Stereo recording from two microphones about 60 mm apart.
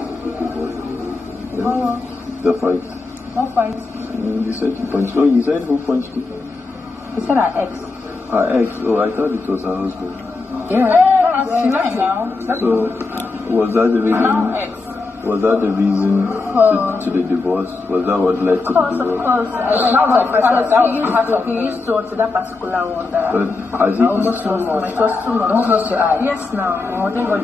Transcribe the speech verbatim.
No. The fight. What fight? Mm, you said you punched. Oh, you said who punched you? He said our ex. Our ex? Oh, I thought it was her husband. Yeah. yeah. yeah. Now. So, was that the reason? Our ex. Was that the reason to, to the divorce? Was that what led to the divorce? Of course, of course. He used to, he used to, to that particular one. That but has he? Almost so much. It was too much. Yes, now.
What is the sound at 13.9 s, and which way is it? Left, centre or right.
A man's voice, right.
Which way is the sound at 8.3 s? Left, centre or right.
Right.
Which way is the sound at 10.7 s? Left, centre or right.
Right.